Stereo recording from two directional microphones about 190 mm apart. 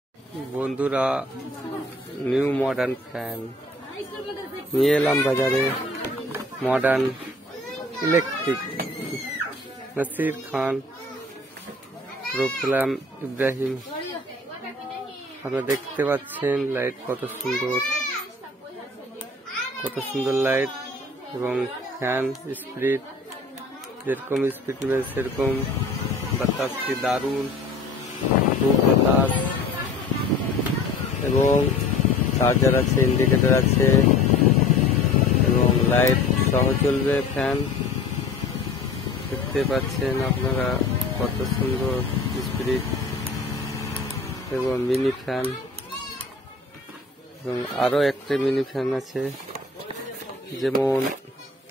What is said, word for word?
বন্ধুরা new modern fan নিয়ে এলাম বাজারে। মডার্ন ইলেকট্রিক নাসির খান রোফলাম ইব্রাহিম। আপনারা দেখতে পাচ্ছেন লাইট কত সুন্দর, কত সুন্দর লাইট এবং ফ্যান স্পিড যেরকম স্পিড নেবে সেরকম বাতাস কি দারুণ, খুব বাতাস এবং চার্জার আছে, ইন্ডিকেটর আছে এবং লাইট সহ চলবে ফ্যান। দেখতে পাচ্ছেন আপনারা কত সুন্দর স্পিড এবং মিনি ফ্যান এবং আরো একটা মিনি ফ্যান আছে যেমন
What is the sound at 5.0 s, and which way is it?
Speech, 15° left (ahead or behind).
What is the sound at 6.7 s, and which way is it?
Speech, 10° right (ahead or behind).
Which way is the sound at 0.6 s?
5° right (ahead or behind).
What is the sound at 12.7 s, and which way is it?
Speech, 10° right (ahead or behind).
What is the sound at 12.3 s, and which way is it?
Speech, 5° left (ahead or behind).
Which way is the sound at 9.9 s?
10° right (ahead or behind).